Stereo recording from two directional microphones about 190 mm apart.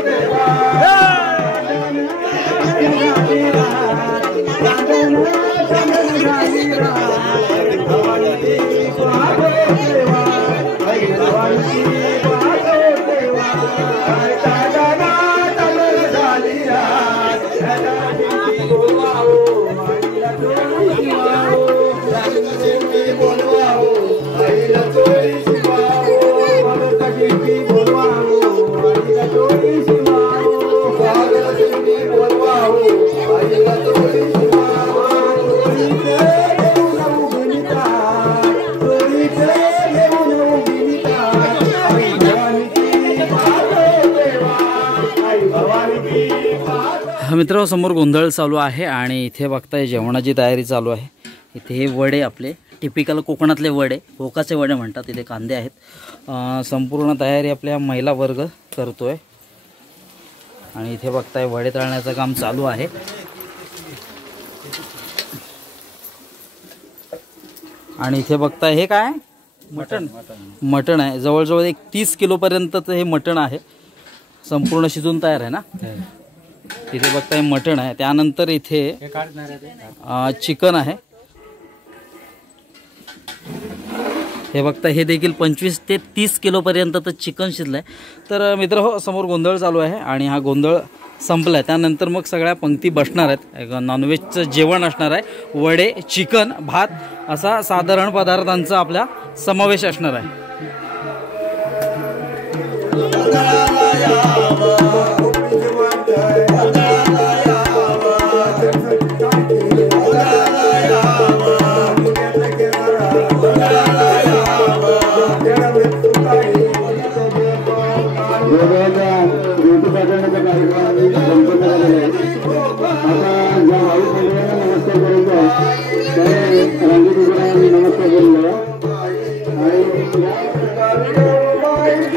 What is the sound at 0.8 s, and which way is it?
Music, 15° left (ahead or behind).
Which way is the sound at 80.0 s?
Centre (ahead or behind).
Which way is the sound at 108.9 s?
35° right (ahead or behind).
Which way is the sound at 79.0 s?
25° right (ahead or behind).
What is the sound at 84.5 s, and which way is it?
Speech, centre (ahead or behind).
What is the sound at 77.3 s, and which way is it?
Speech, centre (ahead or behind).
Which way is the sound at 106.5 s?
10° right (ahead or behind).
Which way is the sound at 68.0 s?
5° right (ahead or behind).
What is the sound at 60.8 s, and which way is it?
Speech, centre (ahead or behind).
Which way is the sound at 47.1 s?
5° right (ahead or behind).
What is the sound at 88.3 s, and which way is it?
Speech, centre (ahead or behind).